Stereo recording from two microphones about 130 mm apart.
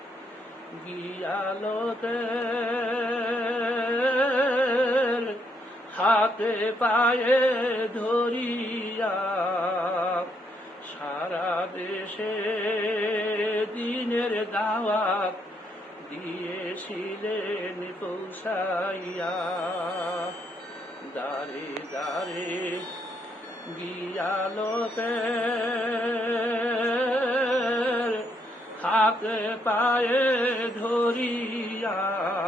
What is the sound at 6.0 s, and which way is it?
Mantra, 10° left (ahead or behind).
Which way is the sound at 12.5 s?
15° left (ahead or behind).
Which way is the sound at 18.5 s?
15° left (ahead or behind).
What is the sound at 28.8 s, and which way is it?
Mantra, 10° left (ahead or behind).